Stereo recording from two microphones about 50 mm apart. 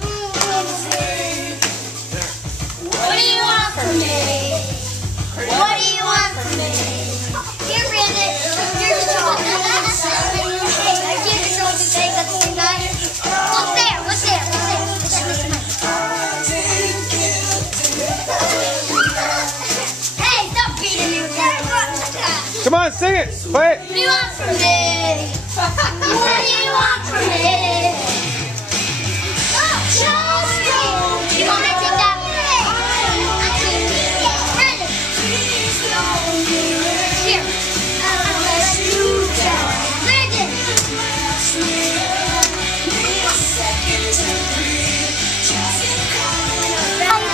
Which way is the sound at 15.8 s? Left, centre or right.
Centre.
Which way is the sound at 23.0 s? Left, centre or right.
Centre.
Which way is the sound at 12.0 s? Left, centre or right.
Right.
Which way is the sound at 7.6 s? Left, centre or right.
Centre.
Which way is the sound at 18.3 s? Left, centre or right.
Centre.